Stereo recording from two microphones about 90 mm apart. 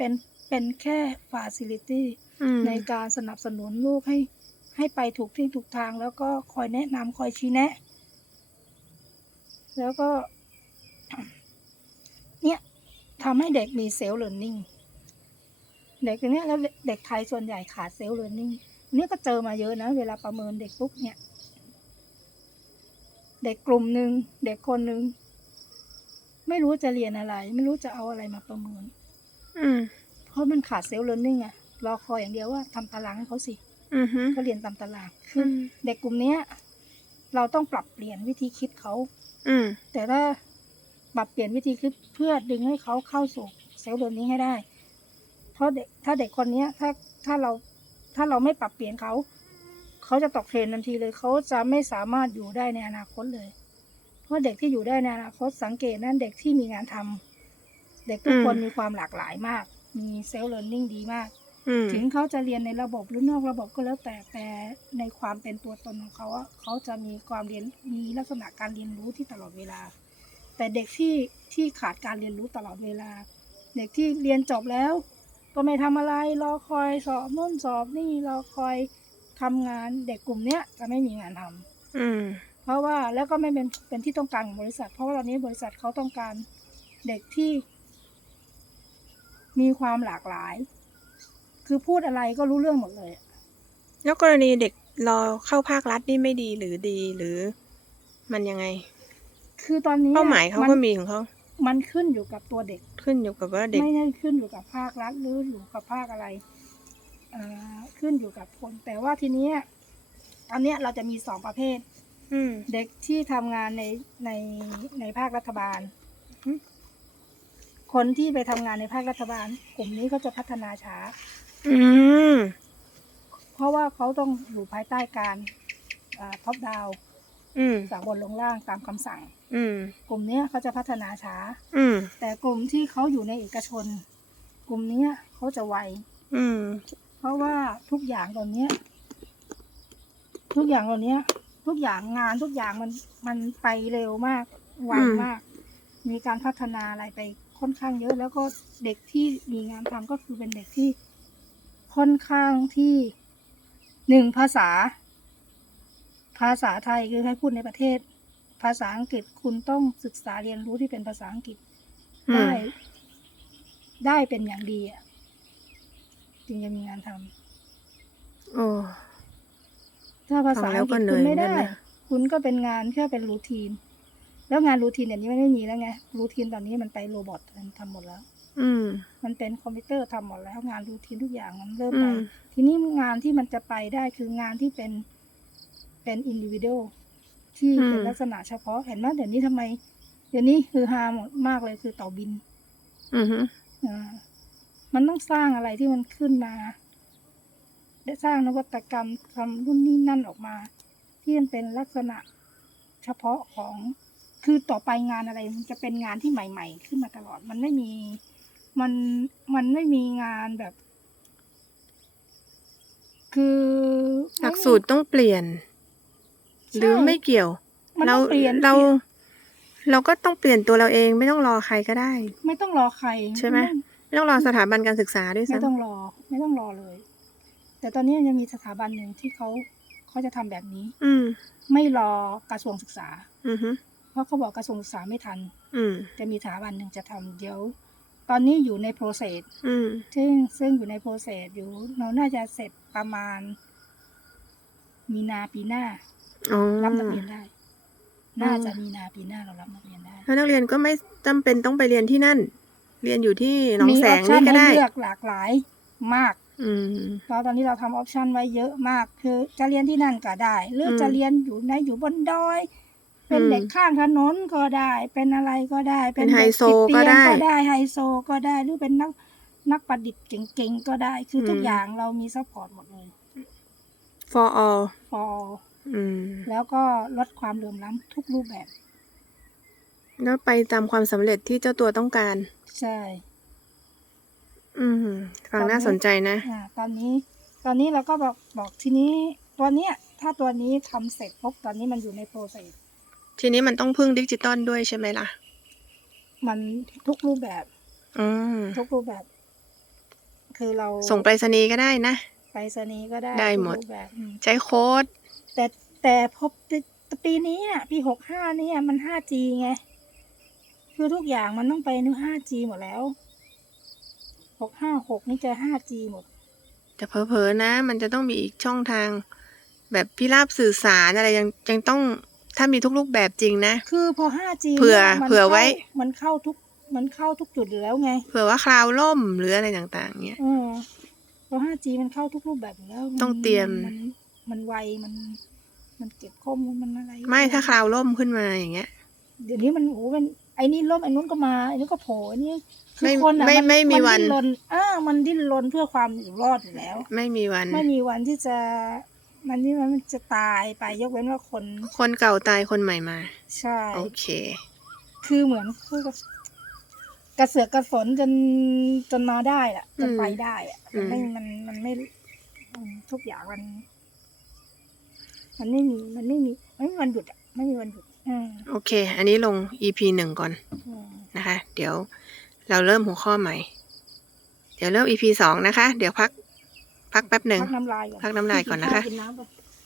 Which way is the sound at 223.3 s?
20° left (ahead or behind).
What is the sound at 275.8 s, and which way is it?
Speech, 55° left (ahead or behind).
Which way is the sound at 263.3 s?
40° left (ahead or behind).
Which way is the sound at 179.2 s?
30° left (ahead or behind).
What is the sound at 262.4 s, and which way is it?
Speech, 20° left (ahead or behind).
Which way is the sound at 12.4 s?
20° left (ahead or behind).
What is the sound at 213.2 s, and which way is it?
Cricket, 20° left (ahead or behind).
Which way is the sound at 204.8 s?
10° left (ahead or behind).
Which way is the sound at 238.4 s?
40° left (ahead or behind).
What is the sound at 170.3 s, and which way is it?
A woman's voice, 30° left (ahead or behind).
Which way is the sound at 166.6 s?
35° left (ahead or behind).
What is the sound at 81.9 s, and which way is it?
Speech, 10° right (ahead or behind).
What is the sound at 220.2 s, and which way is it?
A woman's voice, 30° left (ahead or behind).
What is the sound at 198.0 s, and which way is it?
Speech, 25° left (ahead or behind).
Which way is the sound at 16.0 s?
15° left (ahead or behind).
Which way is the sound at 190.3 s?
35° left (ahead or behind).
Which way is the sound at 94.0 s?
10° right (ahead or behind).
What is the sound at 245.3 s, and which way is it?
A woman's voice, 35° left (ahead or behind).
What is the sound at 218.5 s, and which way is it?
Speech, 15° left (ahead or behind).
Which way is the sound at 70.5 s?
10° left (ahead or behind).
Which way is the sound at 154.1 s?
35° left (ahead or behind).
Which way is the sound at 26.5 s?
20° left (ahead or behind).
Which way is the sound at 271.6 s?
35° left (ahead or behind).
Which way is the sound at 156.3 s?
35° left (ahead or behind).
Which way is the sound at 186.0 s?
30° left (ahead or behind).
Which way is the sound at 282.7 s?
35° left (ahead or behind).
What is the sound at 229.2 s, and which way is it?
Speech, 25° left (ahead or behind).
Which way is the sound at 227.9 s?
40° left (ahead or behind).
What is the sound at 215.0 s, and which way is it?
Speech, 15° left (ahead or behind).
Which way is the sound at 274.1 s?
55° left (ahead or behind).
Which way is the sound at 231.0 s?
35° left (ahead or behind).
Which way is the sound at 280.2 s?
45° left (ahead or behind).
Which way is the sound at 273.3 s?
70° left (ahead or behind).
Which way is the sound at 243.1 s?
25° left (ahead or behind).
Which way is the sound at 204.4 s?
20° left (ahead or behind).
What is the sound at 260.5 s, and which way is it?
Speech, 45° left (ahead or behind).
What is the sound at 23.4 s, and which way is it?
Speech, 15° left (ahead or behind).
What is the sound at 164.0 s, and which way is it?
A woman's voice, 35° left (ahead or behind).